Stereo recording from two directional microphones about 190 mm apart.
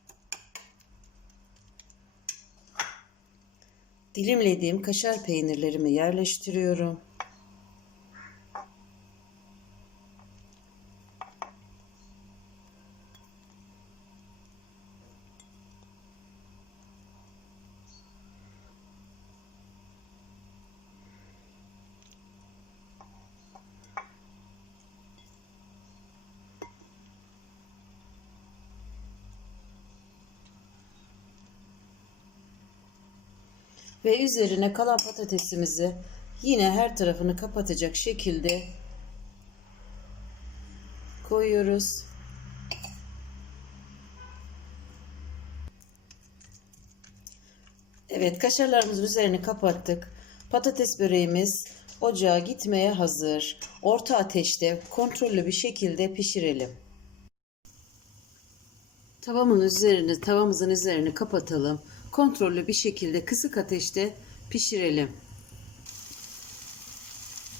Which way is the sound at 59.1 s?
50° left (ahead or behind).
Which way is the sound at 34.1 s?
30° left (ahead or behind).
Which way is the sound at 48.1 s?
50° left (ahead or behind).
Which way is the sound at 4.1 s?
50° left (ahead or behind).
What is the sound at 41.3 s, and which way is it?
Speech, 40° left (ahead or behind).